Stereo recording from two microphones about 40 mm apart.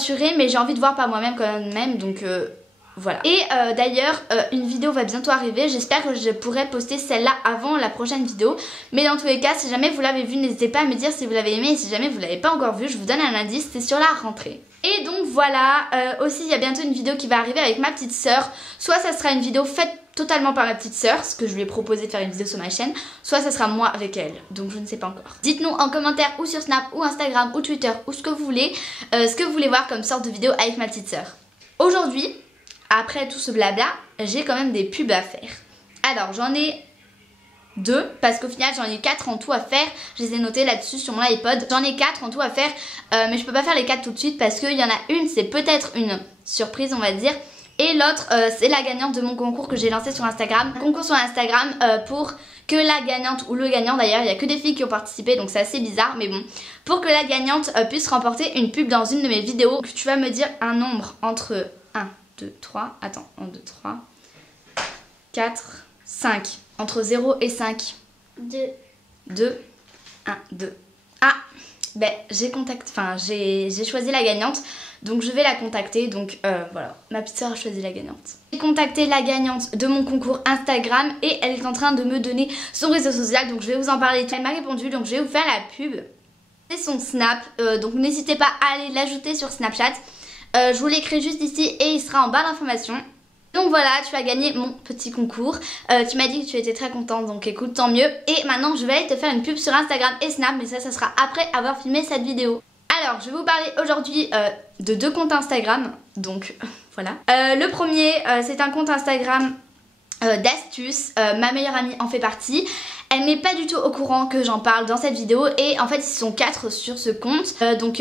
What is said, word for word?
mais j'ai envie de voir par moi-même quand même, donc euh, voilà. Et euh, d'ailleurs euh, une vidéo va bientôt arriver, j'espère que je pourrai poster celle-là avant la prochaine vidéo, mais dans tous les cas si jamais vous l'avez vue, n'hésitez pas à me dire si vous l'avez aimé, et si jamais vous l'avez pas encore vue, je vous donne un indice, c'est sur la rentrée. Et donc voilà, euh, aussi il y a bientôt une vidéo qui va arriver avec ma petite sœur, soit ça sera une vidéo faite totalement par ma petite sœur, ce que je lui ai proposé de faire une vidéo sur ma chaîne, soit ça sera moi avec elle, donc je ne sais pas encore. Dites-nous en commentaire ou sur Snap ou Instagram ou Twitter ou ce que vous voulez, euh, ce que vous voulez voir comme sorte de vidéo avec ma petite sœur. Aujourd'hui, après tout ce blabla, j'ai quand même des pubs à faire. Alors j'en ai deux, parce qu'au final j'en ai quatre en tout à faire, je les ai notés là-dessus sur mon iPod. J'en ai quatre en tout à faire, euh, mais je peux pas faire les quatre tout de suite parce qu'il y en a une, c'est peut-être une surprise on va dire, et l'autre euh, c'est la gagnante de mon concours que j'ai lancé sur Instagram. Un concours sur Instagram euh, pour que la gagnante, ou le gagnant d'ailleurs, il n'y a que des filles qui ont participé donc c'est assez bizarre, mais bon, pour que la gagnante euh, puisse remporter une pub dans une de mes vidéos. Donc, tu vas me dire un nombre entre un, deux, trois, attends, un, deux, trois, quatre, cinq, entre zéro et cinq. deux. deux, un, deux. Ah, ben j'ai contacté, enfin j'ai choisi la gagnante, donc je vais la contacter, donc euh, voilà, ma petite soeur a choisi la gagnante. J'ai contacté la gagnante de mon concours Instagram et elle est en train de me donner son réseau social, donc je vais vous en parler. Elle m'a répondu, donc je vais vous faire la pub. C'est son Snap, euh, donc n'hésitez pas à aller l'ajouter sur Snapchat. Euh, je vous l'écris juste ici et il sera en barre d'informations. Donc voilà, tu as gagné mon petit concours, euh, tu m'as dit que tu étais très contente, donc écoute, tant mieux. Et maintenant je vais aller te faire une pub sur Instagram et Snap, mais ça, ça sera après avoir filmé cette vidéo. Alors je vais vous parler aujourd'hui euh, de deux comptes Instagram, donc voilà. Euh, le premier euh, c'est un compte Instagram euh, d'astuces, euh, ma meilleure amie en fait partie. Elle n'est pas du tout au courant que j'en parle dans cette vidéo et en fait ils sont quatre sur ce compte, euh, donc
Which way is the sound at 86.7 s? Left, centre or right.
Right.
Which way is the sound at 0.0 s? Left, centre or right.
Centre.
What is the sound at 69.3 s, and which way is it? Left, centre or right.
Speech, centre.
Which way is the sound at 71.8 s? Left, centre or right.
Centre.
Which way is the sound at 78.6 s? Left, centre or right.
Right.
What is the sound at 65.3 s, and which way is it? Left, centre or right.
A woman's voice, centre.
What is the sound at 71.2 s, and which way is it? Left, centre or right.
A woman's voice, right.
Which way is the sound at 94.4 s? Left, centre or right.
Centre.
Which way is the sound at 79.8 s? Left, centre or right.
Centre.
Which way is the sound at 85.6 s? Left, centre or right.
Centre.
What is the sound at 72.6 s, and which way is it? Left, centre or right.
A woman's voice, right.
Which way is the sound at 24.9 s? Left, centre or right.
Centre.